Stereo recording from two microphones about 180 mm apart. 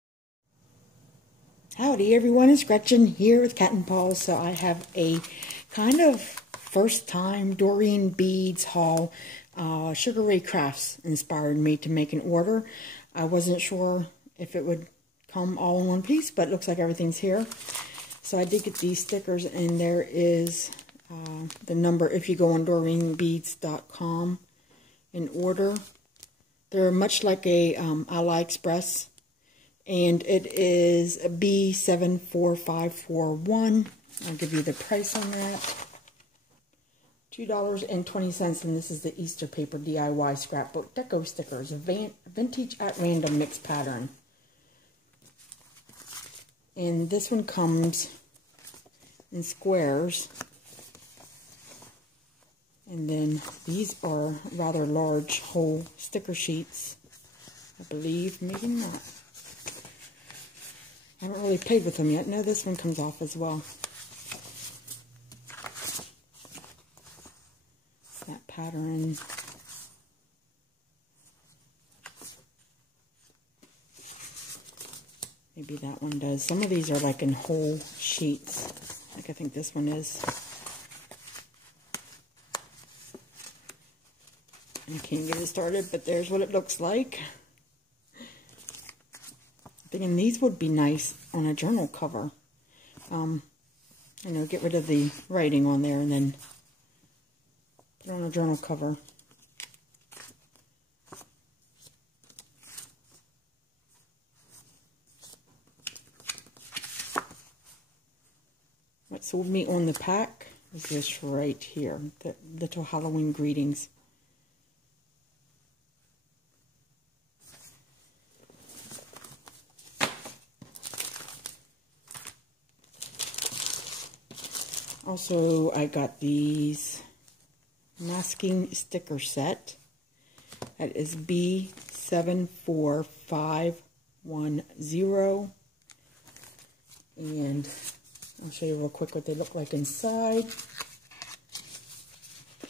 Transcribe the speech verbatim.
Howdy everyone, it's Gretchen here with Cat and Paws. So I have a kind of first time Doreen beads haul. Uh, Sugar Ray Crafts inspired me to make an order. I wasn't sure if it would come all in one piece, but it looks like everything's here. So I did get these stickers, and there is uh, the number if you go on Doreen Beads dot com and order. They're much like a um, AliExpress. And it is B seven four five four one. I'll give you the price on that. two dollars and twenty cents. And this is the Easter Paper D I Y Scrapbook Deco Stickers. Vintage at Random Mix Pattern. And this one comes in squares. And then these are rather large whole sticker sheets. I believe, maybe not. I haven't really played with them yet. No, this one comes off as well. That pattern. Maybe that one does. Some of these are like in whole sheets. Like I think this one is. I can't get it started, but there's what it looks like. Thinking these would be nice on a journal cover. Um, you know, get rid of the writing on there and then put it on a journal cover. What sold me on the pack is this right here, the little Halloween greetings. Also, I got these masking sticker set. That is B seven four five one zero. And I'll show you real quick what they look like inside.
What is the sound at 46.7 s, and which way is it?
Speech, 50° left (ahead or behind).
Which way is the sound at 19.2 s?
50° left (ahead or behind).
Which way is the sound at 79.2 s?
50° left (ahead or behind).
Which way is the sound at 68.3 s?
50° left (ahead or behind).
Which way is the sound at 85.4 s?
50° left (ahead or behind).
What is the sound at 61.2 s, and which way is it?
Speech, 55° left (ahead or behind).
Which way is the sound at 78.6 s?
15° left (ahead or behind).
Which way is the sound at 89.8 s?
50° left (ahead or behind).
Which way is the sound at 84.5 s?
20° left (ahead or behind).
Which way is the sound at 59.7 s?
50° left (ahead or behind).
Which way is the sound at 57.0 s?
20° left (ahead or behind).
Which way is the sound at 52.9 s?
50° left (ahead or behind).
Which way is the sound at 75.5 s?
55° left (ahead or behind).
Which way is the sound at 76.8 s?
50° left (ahead or behind).